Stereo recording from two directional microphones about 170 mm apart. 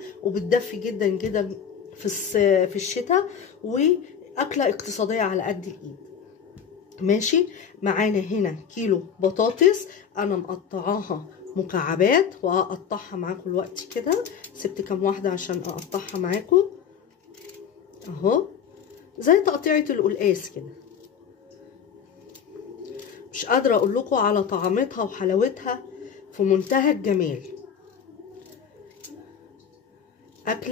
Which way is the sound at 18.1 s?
45° left (ahead or behind).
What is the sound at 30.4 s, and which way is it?
Speech, 50° left (ahead or behind).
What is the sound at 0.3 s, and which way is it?
Speech, 50° left (ahead or behind).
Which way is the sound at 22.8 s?
55° left (ahead or behind).